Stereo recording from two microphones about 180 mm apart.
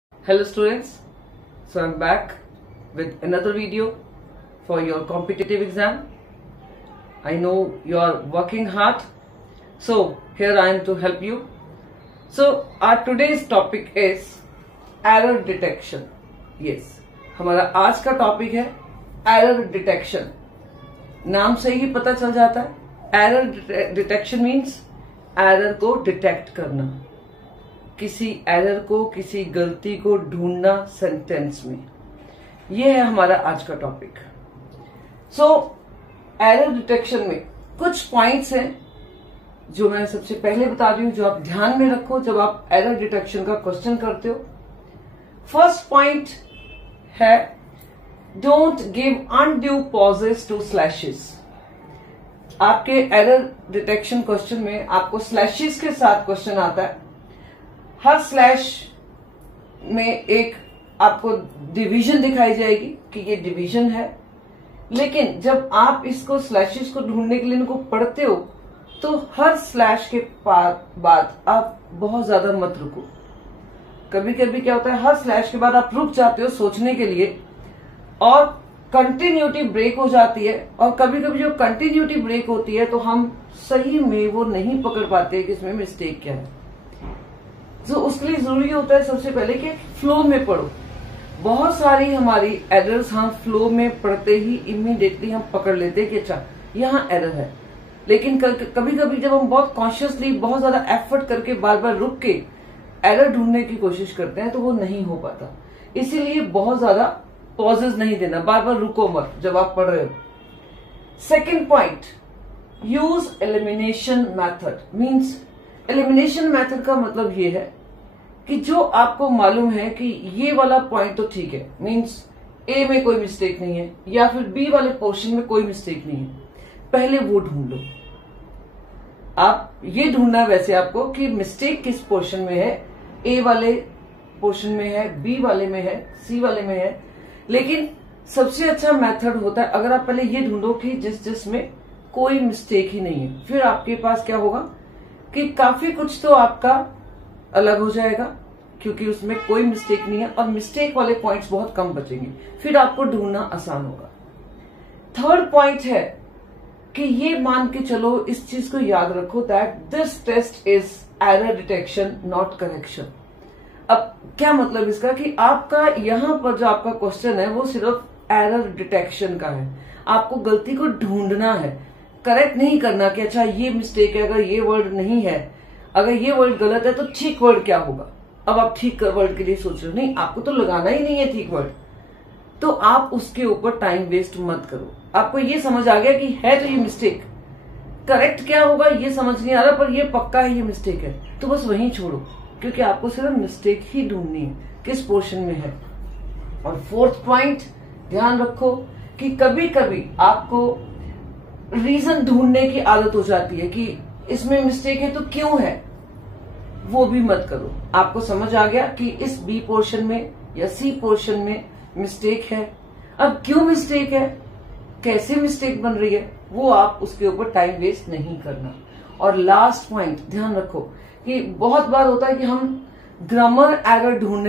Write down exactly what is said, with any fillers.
Hello students, so I'm back with another video for your competitive exam. I know you are working hard, so here I am to help you. So our today's topic is error detection. Yes, हमारा आज का topic है error detection. नाम से ही पता चल जाता है error detection means error को डिटेक्ट करना, किसी एरर को, किसी गलती को ढूंढना सेंटेंस में. ये है हमारा आज का टॉपिक. सो एरर डिटेक्शन में कुछ पॉइंट्स हैं जो मैं सबसे पहले बता रही हूं, जो आप ध्यान में रखो जब आप एरर डिटेक्शन का क्वेश्चन करते हो. फर्स्ट पॉइंट है don't give undue pauses to slashes. आपके एरर डिटेक्शन क्वेश्चन में आपको स्लैशेस के साथ क्वेश्चन आता है. हर स्लैश में एक आपको डिवीजन दिखाई जाएगी कि ये डिवीजन है, लेकिन जब आप इसको स्लैशेस को ढूंढने के लिए इनको पढ़ते हो तो हर स्लैश के बाद आप बहुत ज्यादा मत रुको. कभी कभी क्या होता है, हर स्लैश के बाद आप रुक जाते हो सोचने के लिए और कंटिन्यूटी ब्रेक हो जाती है. और कभी कभी जो कंटिन्यूटी ब्रेक होती है तो हम सही में वो नहीं पकड़ पाते कि इसमें मिस्टेक क्या है. तो उसके लिए जरूरी होता है सबसे पहले कि फ्लो में पढ़ो. बहुत सारी हमारी एरर्स हम फ्लो में पढ़ते ही इमीडिएटली हम पकड़ लेते हैं कि अच्छा यहाँ एरर है. लेकिन कभी कभी जब हम बहुत कॉन्शियसली, बहुत ज्यादा एफर्ट करके बार बार रुक के एरर ढूंढने की कोशिश करते हैं तो वो नहीं हो पाता. इसीलिए बहुत ज्यादा पॉजेस नहीं देना, बार बार रुको मत जब आप पढ़ रहे हो. Second point, use elimination method. Means elimination method का मतलब ये है कि जो आपको मालूम है कि ये वाला पॉइंट तो ठीक है, मींस ए में कोई मिस्टेक नहीं है या फिर बी वाले पोर्शन में कोई मिस्टेक नहीं है, पहले वो ढूंढ लो. आप ये ढूंढना वैसे आपको कि मिस्टेक किस पोर्शन में है, ए वाले पोर्शन में है, बी वाले में है, सी वाले में है. लेकिन सबसे अच्छा मेथड होता है अगर आप पहले ये ढूंढो कि जिस जिसमें कोई मिस्टेक ही नहीं है. फिर आपके पास क्या होगा कि काफी कुछ तो आपका अलग हो जाएगा क्योंकि उसमें कोई मिस्टेक नहीं है और मिस्टेक वाले पॉइंट्स बहुत कम बचेंगे. फिर आपको ढूंढना आसान होगा. थर्ड पॉइंट है कि ये मान के चलो, इस चीज को याद रखो that this test is error detection not correction. अब क्या मतलब इसका कि आपका यहां पर जो आपका क्वेश्चन है वो सिर्फ एरर डिटेक्शन का है. आपको गलती को ढूंढना है, करेक्ट नहीं करना कि अच्छा ये मिस्टेक है, अगर ये वर्ड नहीं है, अगर ये वर्ड गलत है तो ठीक वर्ड क्या होगा. अब आप ठीक वर्ड के लिए सोच रहे हो, नहीं आपको तो लगाना ही नहीं है ठीक वर्ड, तो आप उसके ऊपर टाइम वेस्ट मत करो. आपको ये समझ आ गया कि है तो ये मिस्टेक, करेक्ट क्या होगा ये समझ नहीं आ रहा, पर ये पक्का है ये मिस्टेक है, तो बस वहीं छोड़ो क्योंकि आपको सिर्फ मिस्टेक ही ढूंढनी है किस पोर्शन में है. और फोर्थ पॉइंट, ध्यान रखो कि कभी कभी आपको रीजन ढूंढने की आदत हो जाती है कि इसमें मिस्टेक है तो क्यों है, वो भी मत करो. आपको समझ आ गया कि इस बी पोर्शन में या सी पोर्शन में मिस्टेक है, अब क्यों मिस्टेक है, कैसे मिस्टेक बन रही है, वो आप उसके ऊपर टाइम वेस्ट नहीं करना. और लास्ट पॉइंट ध्यान रखो कि बहुत बार होता है कि हम ग्रामर एरर ढूंढने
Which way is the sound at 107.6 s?
10° right (ahead or behind).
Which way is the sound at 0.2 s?
5° right (ahead or behind).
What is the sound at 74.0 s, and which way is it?
Speech, 15° right (ahead or behind).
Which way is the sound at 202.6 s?
10° right (ahead or behind).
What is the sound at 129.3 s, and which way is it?
A woman's voice, 10° right (ahead or behind).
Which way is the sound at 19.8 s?
10° right (ahead or behind).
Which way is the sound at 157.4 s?
10° right (ahead or behind).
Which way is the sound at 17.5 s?
10° right (ahead or behind).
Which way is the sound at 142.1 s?
10° right (ahead or behind).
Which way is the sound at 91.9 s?
10° right (ahead or behind).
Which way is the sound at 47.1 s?
10° right (ahead or behind).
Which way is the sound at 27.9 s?
10° right (ahead or behind).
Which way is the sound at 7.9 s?
5° right (ahead or behind).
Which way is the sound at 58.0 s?
10° right (ahead or behind).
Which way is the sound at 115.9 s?
15° right (ahead or behind).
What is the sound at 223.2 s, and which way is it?
A woman's voice, 15° right (ahead or behind).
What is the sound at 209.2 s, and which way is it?
A woman's voice, 15° right (ahead or behind).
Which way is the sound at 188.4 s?
10° right (ahead or behind).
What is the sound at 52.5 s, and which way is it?
Speech, 15° right (ahead or behind).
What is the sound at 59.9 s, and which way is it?
Speech, 15° right (ahead or behind).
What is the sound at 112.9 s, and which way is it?
A woman's voice, 10° right (ahead or behind).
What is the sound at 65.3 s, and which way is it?
Speech, 10° right (ahead or behind).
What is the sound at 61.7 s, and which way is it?
Speech, 15° right (ahead or behind).